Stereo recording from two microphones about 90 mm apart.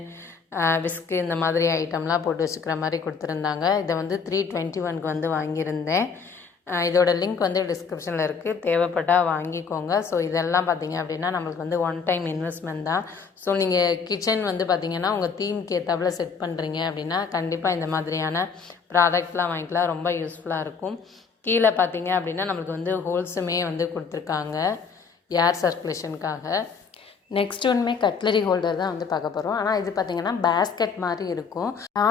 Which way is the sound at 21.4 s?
20° left (ahead or behind).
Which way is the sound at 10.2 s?
35° left (ahead or behind).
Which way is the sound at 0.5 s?
25° left (ahead or behind).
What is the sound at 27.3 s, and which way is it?
A woman's voice, 80° left.